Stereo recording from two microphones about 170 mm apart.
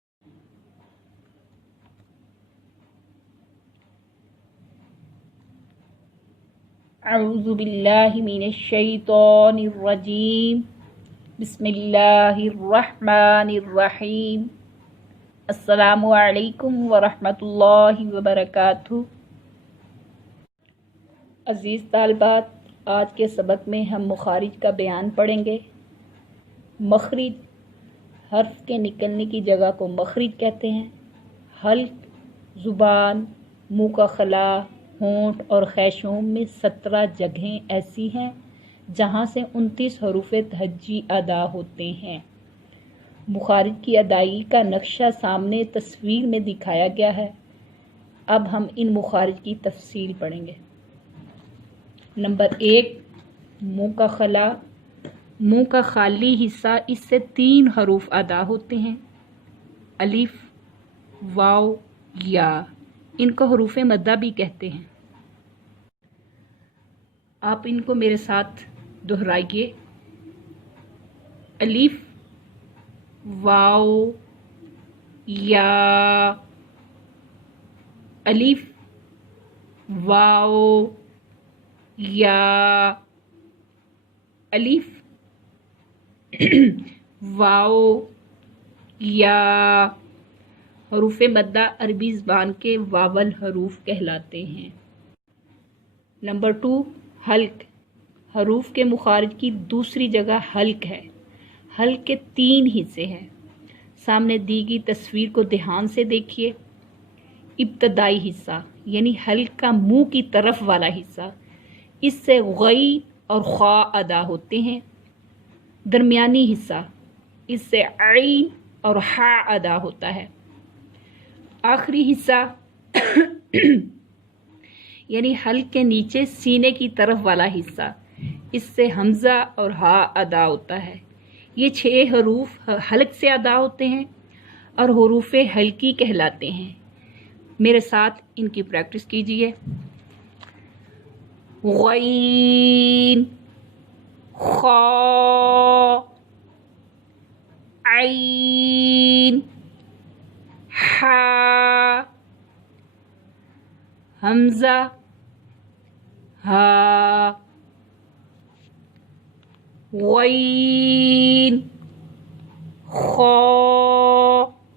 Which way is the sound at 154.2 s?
60° right (ahead or behind).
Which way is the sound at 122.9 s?
60° right (ahead or behind).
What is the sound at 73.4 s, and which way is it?
A woman's voice, 60° right (ahead or behind).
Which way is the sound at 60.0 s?
75° right (ahead or behind).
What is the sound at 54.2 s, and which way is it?
A woman's voice, 40° right (ahead or behind).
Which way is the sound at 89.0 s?
60° right (ahead or behind).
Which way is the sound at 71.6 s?
60° right (ahead or behind).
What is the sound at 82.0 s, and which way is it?
A woman's voice, 55° right (ahead or behind).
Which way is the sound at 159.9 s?
60° right (ahead or behind).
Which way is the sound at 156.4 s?
65° right (ahead or behind).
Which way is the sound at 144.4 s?
60° right (ahead or behind).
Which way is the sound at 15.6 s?
40° right (ahead or behind).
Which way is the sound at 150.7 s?
65° right (ahead or behind).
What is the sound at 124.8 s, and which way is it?
A woman's voice, 60° right (ahead or behind).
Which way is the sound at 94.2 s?
50° right (ahead or behind).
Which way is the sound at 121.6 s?
55° right (ahead or behind).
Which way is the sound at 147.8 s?
65° right (ahead or behind).